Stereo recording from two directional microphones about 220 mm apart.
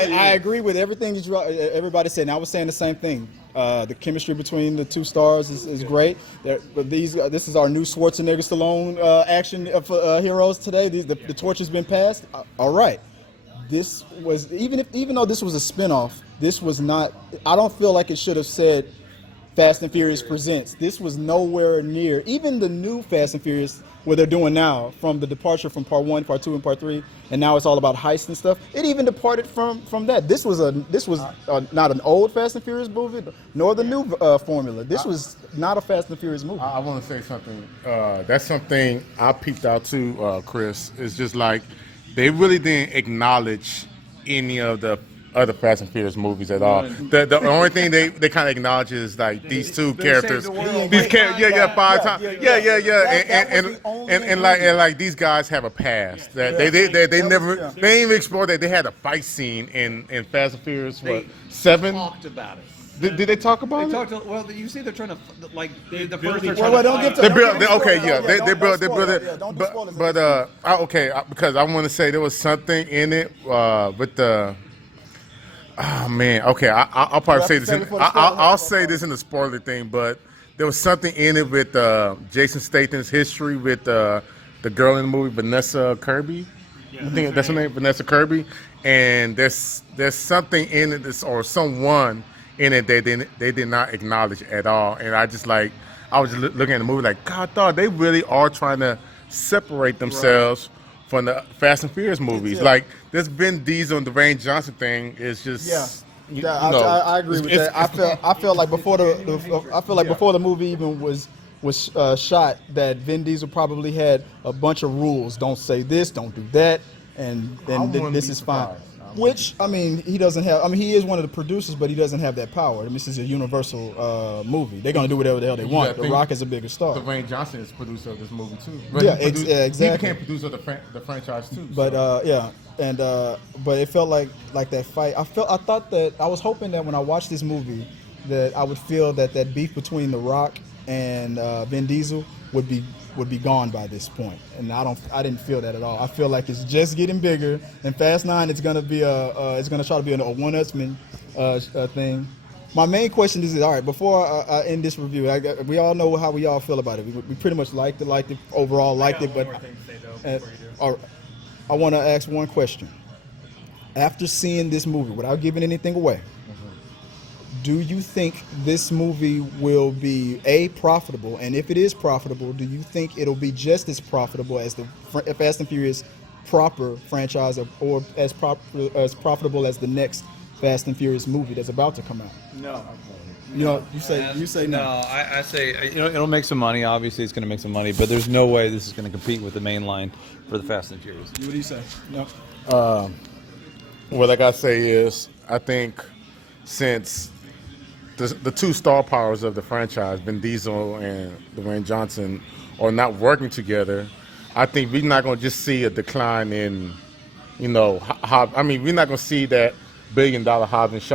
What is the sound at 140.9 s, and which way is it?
A man's voice, 35° left (ahead or behind).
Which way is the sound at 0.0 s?
30° left (ahead or behind).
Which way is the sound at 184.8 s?
45° left (ahead or behind).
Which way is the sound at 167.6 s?
30° left (ahead or behind).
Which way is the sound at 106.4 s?
15° right (ahead or behind).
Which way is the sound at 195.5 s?
5° right (ahead or behind).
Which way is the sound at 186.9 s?
25° left (ahead or behind).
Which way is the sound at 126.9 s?
20° left (ahead or behind).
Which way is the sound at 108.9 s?
35° left (ahead or behind).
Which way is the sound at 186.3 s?
10° left (ahead or behind).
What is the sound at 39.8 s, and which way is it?
A man's voice, 15° left (ahead or behind).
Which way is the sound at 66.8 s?
25° right (ahead or behind).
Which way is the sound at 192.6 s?
30° left (ahead or behind).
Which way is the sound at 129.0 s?
35° left (ahead or behind).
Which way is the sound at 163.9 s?
35° left (ahead or behind).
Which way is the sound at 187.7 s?
35° left (ahead or behind).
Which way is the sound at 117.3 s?
25° left (ahead or behind).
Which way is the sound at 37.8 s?
40° left (ahead or behind).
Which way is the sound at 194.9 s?
30° right (ahead or behind).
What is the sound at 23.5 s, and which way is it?
A man's voice, 30° left (ahead or behind).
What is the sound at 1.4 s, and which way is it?
Speech, 30° left (ahead or behind).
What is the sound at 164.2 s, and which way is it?
Speech, 30° left (ahead or behind).